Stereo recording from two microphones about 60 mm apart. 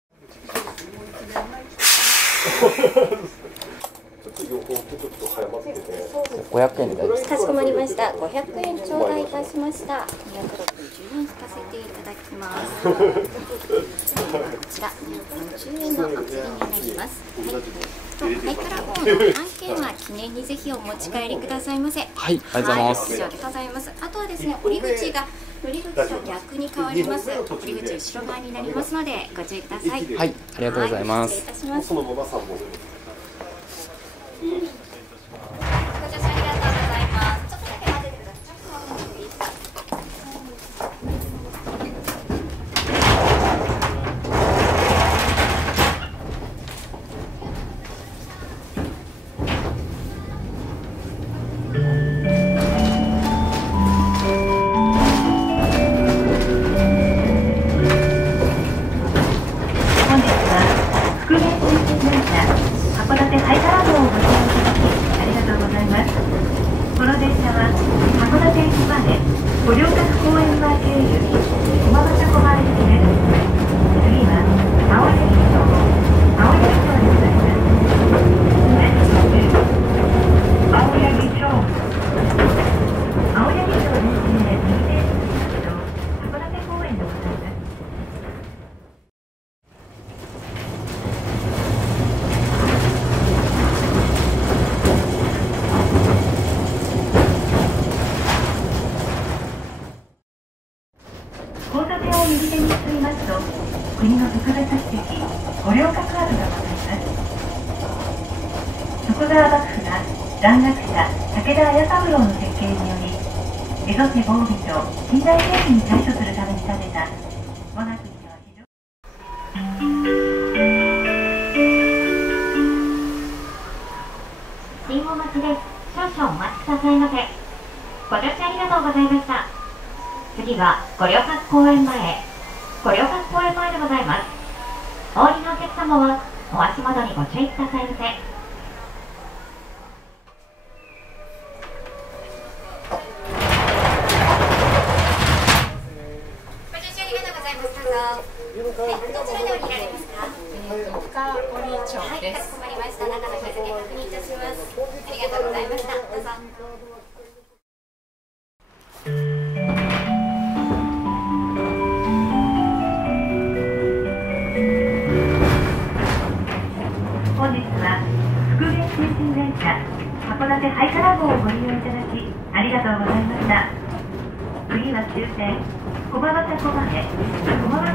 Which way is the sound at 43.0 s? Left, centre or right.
Right.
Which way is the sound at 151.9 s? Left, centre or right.
Centre.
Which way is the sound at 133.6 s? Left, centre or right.
Centre.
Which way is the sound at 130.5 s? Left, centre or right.
Centre.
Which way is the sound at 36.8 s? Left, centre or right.
Centre.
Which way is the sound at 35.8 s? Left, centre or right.
Centre.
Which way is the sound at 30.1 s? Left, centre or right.
Centre.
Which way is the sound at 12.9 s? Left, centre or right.
Right.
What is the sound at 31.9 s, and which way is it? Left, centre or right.
Speech, right.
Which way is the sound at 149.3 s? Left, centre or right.
Right.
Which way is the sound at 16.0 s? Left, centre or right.
Centre.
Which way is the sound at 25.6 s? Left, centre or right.
Centre.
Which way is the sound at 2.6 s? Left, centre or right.
Centre.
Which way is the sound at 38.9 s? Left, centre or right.
Centre.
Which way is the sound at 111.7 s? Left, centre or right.
Left.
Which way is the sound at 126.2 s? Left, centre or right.
Centre.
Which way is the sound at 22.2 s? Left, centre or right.
Centre.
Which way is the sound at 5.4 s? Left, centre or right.
Right.